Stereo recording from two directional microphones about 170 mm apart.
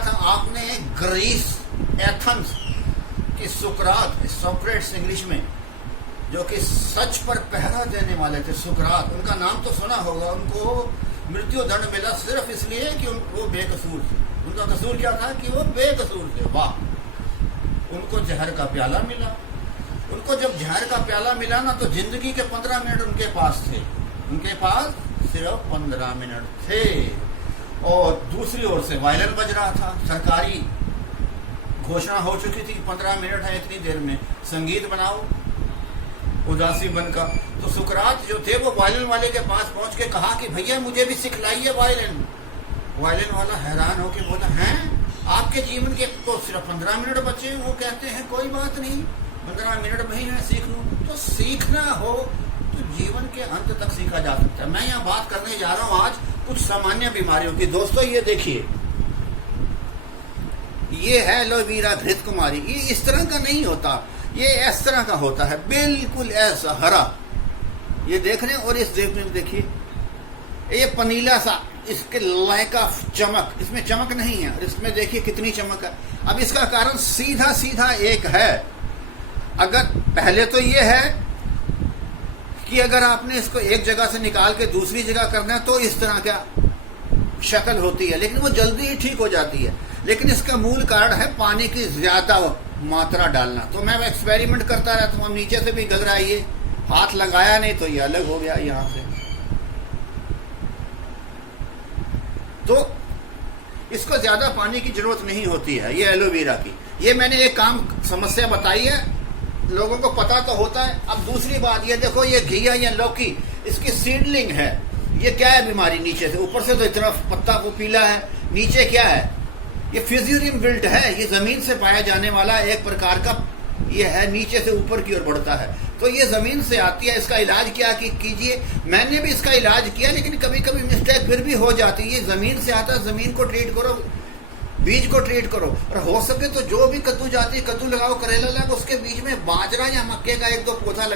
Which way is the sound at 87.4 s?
65° right (ahead or behind).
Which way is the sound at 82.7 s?
75° right (ahead or behind).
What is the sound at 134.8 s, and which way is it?
Speech, 70° right (ahead or behind).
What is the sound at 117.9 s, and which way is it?
Speech, 70° right (ahead or behind).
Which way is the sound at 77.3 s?
75° right (ahead or behind).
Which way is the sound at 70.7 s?
60° right (ahead or behind).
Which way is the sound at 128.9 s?
70° right (ahead or behind).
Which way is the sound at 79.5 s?
75° right (ahead or behind).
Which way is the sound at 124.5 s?
65° right (ahead or behind).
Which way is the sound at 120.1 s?
70° right (ahead or behind).